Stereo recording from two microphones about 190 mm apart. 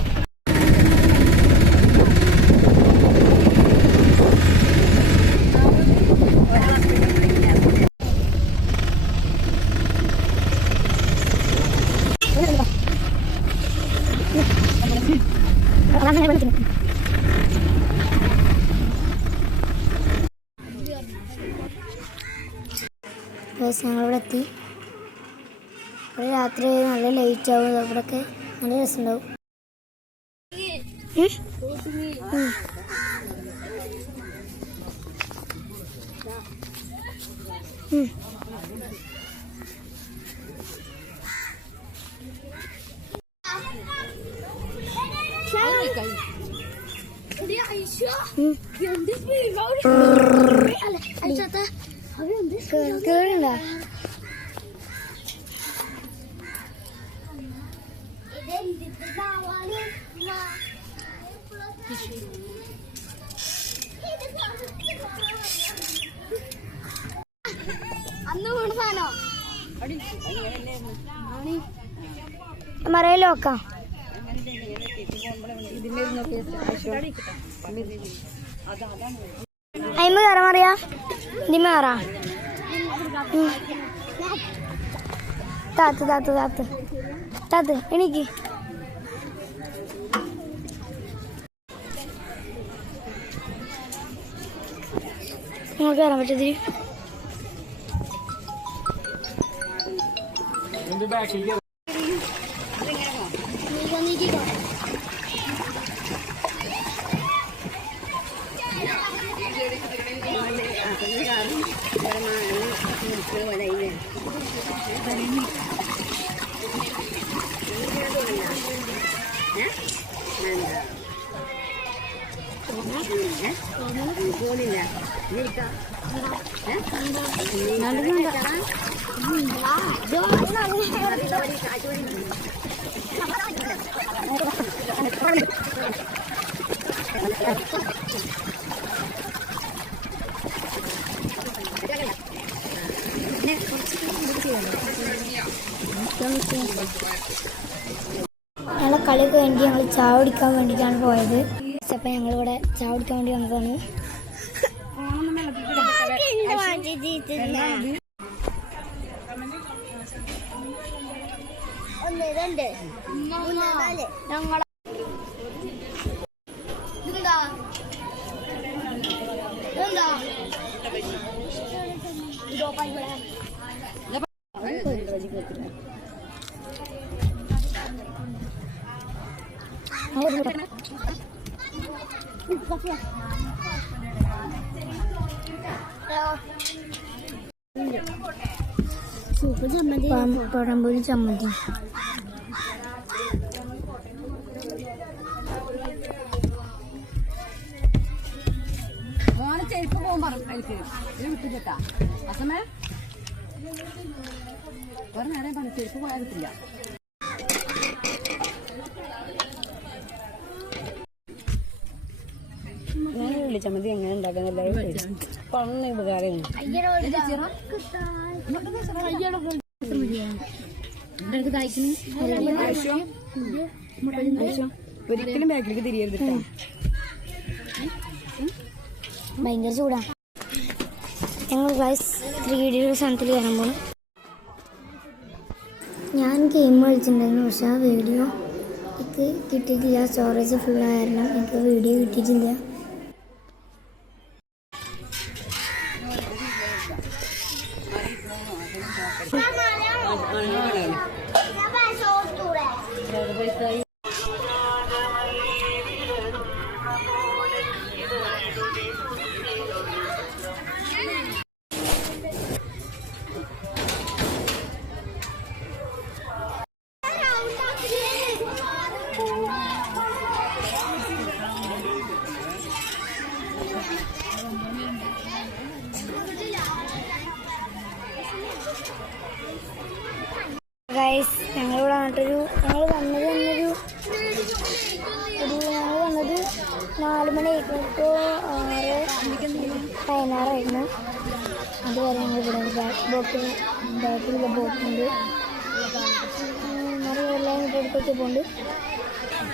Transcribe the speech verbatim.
ഞങ്ങളിവിടെ എത്തി. ഒരു രാത്രി നല്ല ലേറ്റ് ആവും. ഇവിടെയൊക്കെ നല്ല രസമുണ്ടാവും. കേറിണ്ടാ മറയില് നോക്കാം. അയിമ കയറാൻ അറിയാ ഇതിമ കയറാ. താത്ത് താത്ത് താത്ത് താത്ത് എനിക്ക് നമുക്ക് കയറാൻ പറ്റത്തില്ല. ഞങ്ങളെ കളിക്ക് വേണ്ടി ഞങ്ങൾ ചായ കുടിക്കാൻ വേണ്ടിയിട്ടാണ് പോയത്. അപ്പം ഞങ്ങളിവിടെ ചായ കുടിക്കാൻ വേണ്ടി വന്നതാണ്. പഴംപൊരി ചമ്മന്തി ചെരുപ്പ് പോകുമ്പോ വിട്ടിട്ടാ അസമേ കുറെ നേരം പറഞ്ഞു ചെരുപ്പ് പോയാൽ ചമ്മന്തി എങ്ങനെ ഉണ്ടാക്കാൻ പണ ഉപകാരം ഒരിക്കലും ബാക്കിലേക്ക് തിരിയരുത്. ഭയങ്കര ചൂടാ. ഞങ്ങൾ ക്ലാസ് ത്രീ ഡിയുടെ സ്ഥലത്തിൽ കയറാൻ പോകണം. ഞാൻ ഗെയിം കളിച്ചിട്ടുണ്ടായിരുന്നു. പക്ഷെ ആ വീഡിയോ എനിക്ക് കിട്ടിയിട്ടില്ല. സ്റ്റോറേജ് ഫുള്ളായിരുന്നു. എനിക്ക് വീഡിയോ കിട്ടിയിട്ടില്ല. ഗൈസ് ഞങ്ങളിവിടെ വന്നിട്ടൊരു ഞങ്ങൾ വന്നത് തന്നൊരു ഒരു ഞങ്ങൾ വന്നത് നാല് മണി ആയിരുന്നു. ഇപ്പോൾ ആറ് പതിനാറായിരുന്നു. അതുവരെ ഞങ്ങൾ ഇവിടെ ബോട്ടിൽ ബാക്കിലുള്ള ബോട്ടുണ്ട്. നിറയെ എല്ലാം ഇവിടെ അടുത്തൊക്കെ പോകുന്നുണ്ട്.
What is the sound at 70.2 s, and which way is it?
A child's voice, 35° left (ahead or behind).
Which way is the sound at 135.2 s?
65° right (ahead or behind).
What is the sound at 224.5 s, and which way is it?
A man's voice, 35° left (ahead or behind).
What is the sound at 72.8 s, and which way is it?
Speech, 15° right (ahead or behind).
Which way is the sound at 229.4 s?
20° right (ahead or behind).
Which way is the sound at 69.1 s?
30° left (ahead or behind).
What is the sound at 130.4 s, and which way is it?
Speech, 10° left (ahead or behind).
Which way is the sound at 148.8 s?
25° left (ahead or behind).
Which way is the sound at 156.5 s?
15° left (ahead or behind).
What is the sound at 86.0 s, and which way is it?
A woman's voice, 5° left (ahead or behind).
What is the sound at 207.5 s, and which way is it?
Music, 40° left (ahead or behind).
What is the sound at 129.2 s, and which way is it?
Speech, 10° left (ahead or behind).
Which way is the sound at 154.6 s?
40° right (ahead or behind).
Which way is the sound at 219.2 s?
30° right (ahead or behind).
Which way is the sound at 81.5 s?
Centre (ahead or behind).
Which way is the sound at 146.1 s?
Centre (ahead or behind).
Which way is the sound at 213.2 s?
35° left (ahead or behind).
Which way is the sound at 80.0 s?
10° left (ahead or behind).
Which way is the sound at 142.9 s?
50° left (ahead or behind).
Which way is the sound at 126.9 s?
Centre (ahead or behind).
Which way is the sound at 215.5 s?
30° left (ahead or behind).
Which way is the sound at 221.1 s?
40° right (ahead or behind).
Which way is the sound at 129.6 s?
20° left (ahead or behind).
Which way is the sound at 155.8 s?
15° left (ahead or behind).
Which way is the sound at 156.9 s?
30° left (ahead or behind).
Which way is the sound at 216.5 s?
50° right (ahead or behind).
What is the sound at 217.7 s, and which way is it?
A child's voice, 65° right (ahead or behind).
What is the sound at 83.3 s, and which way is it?
A woman's voice, centre (ahead or behind).